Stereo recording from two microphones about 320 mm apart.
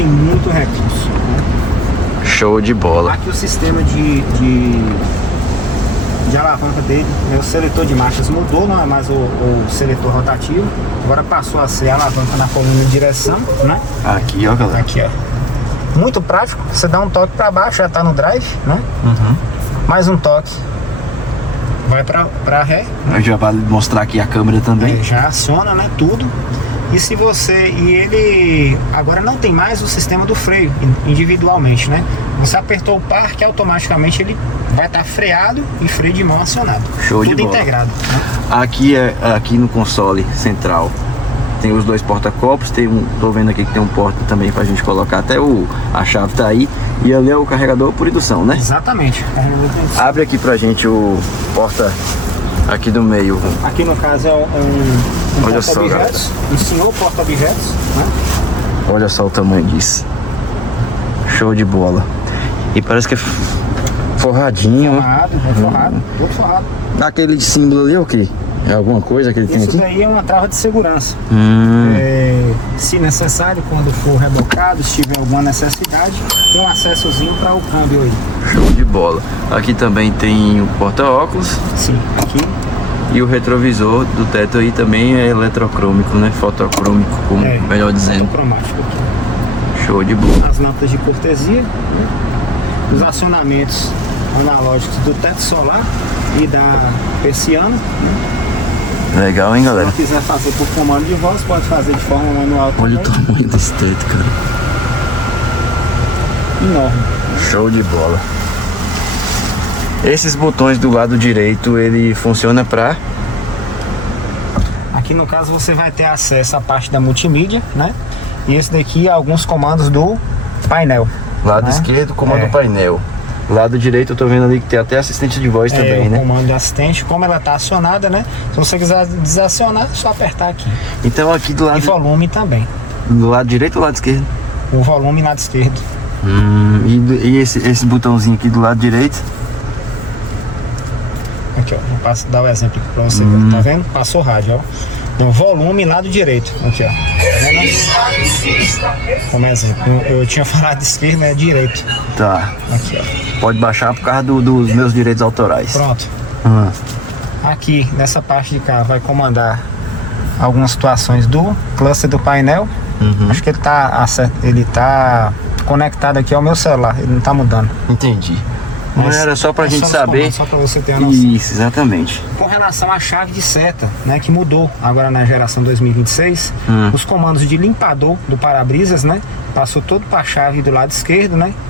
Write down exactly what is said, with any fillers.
muito retos, né? Show de bola. Aqui o sistema de, de, de alavanca dele, né? O seletor de marchas mudou, não é mais o, o seletor rotativo, agora passou a ser a alavanca na coluna de direção, né? Aqui, ó, galera. Aqui, ó. Muito prático, você dá um toque para baixo, já tá no drive, né? Uhum. Mais um toque, vai para para ré. Né? Já vai mostrar aqui a câmera também. É, já aciona, né? Tudo. E se você... E ele agora não tem mais o sistema do freio individualmente, né? Você apertou o parque, automaticamente ele vai estar freado e freio de mão acionado. Show de bola. Tudo integrado. Né? Aqui, é, aqui no console central tem os dois porta-copos. Tem um, tô vendo aqui que tem um porta também pra gente colocar até o... A chave tá aí. E ali é o carregador por indução, né? Exatamente. Abre aqui pra gente o porta... Aqui do meio. Aqui no caso é um, um porta-objetos, um senhor porta-objetos, né? Olha só o tamanho disso. Show de bola. E parece que é forradinho. Forrado, é forrado, hum. Todo forrado. Aquele símbolo ali é o quê? É alguma coisa que ele tem aqui? Isso daí é uma trava de segurança. Hum. É, se necessário, quando for rebocado, se tiver alguma necessidade, tem um acessozinho para o câmbio aí. Show de bola. Aqui também tem o porta-óculos. Sim, aqui. E o retrovisor do teto aí também é eletrocrômico, né? Fotocrômico, como é, melhor dizendo. Fotocromático aqui. Show de bola. As lâmpadas de cortesia, né? Os acionamentos analógicos do teto solar e da persiana, né? Legal, hein, galera? Se quiser fazer por comando de voz, pode fazer de forma manual também. Olha o tamanho desse teto, cara. Enorme. Show de bola. Esses botões do lado direito, ele funciona para... Aqui no caso você vai ter acesso à parte da multimídia, né? E esse daqui é alguns comandos do painel. Lado, né? Esquerdo, comando é. do painel. Lado direito eu tô vendo ali que tem até assistente de voz é, também, né? Comando de assistente, como ela tá acionada, né? Se você quiser desacionar, é só apertar aqui. Então aqui do lado... E volume também. Do lado direito ou lado esquerdo? O volume lado esquerdo. Hum, e e esse, esse botãozinho aqui do lado direito? Aqui, ó, vou passar, dar o exemplo aqui pra você hum. ver, tá vendo? Passou rádio, ó. No volume lado direito, aqui, ó. Tá, como exemplo, eu, eu tinha falado de esquerda, é direito. Tá. Aqui, ó. Pode baixar por causa do, dos meus direitos autorais. Pronto. Hum. Aqui, nessa parte de cá, vai comandar algumas situações do cluster do painel. Uhum. Acho que ele tá, ele tá conectado aqui ao meu celular, ele não tá mudando. Entendi. Mas era só pra é gente só saber. Só pra você ter a noção. Isso, exatamente. Com relação à chave de seta, né, que mudou agora na geração dois mil e vinte e seis, hum. os comandos de limpador do para-brisas, né, passou todo pra chave do lado esquerdo, né,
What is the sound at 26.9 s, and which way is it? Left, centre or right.
Speech, left.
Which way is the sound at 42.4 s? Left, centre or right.
Centre.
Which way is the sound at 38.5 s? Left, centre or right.
Centre.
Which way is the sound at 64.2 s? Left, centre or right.
Centre.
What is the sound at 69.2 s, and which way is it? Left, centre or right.
Speech, centre.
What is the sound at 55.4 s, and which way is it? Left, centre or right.
Speech, centre.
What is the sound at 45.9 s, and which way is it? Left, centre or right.
Speech, centre.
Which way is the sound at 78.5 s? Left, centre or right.
Centre.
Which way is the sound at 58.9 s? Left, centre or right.
Centre.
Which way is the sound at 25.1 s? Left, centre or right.
Left.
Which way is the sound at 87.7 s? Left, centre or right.
Centre.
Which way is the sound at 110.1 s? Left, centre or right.
Centre.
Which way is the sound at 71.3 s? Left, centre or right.
Centre.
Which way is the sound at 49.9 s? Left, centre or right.
Centre.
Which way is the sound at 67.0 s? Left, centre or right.
Centre.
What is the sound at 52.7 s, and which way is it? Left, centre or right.
Speech, centre.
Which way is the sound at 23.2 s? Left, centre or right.
Centre.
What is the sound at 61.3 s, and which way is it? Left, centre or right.
Speech, centre.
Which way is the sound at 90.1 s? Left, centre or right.
Centre.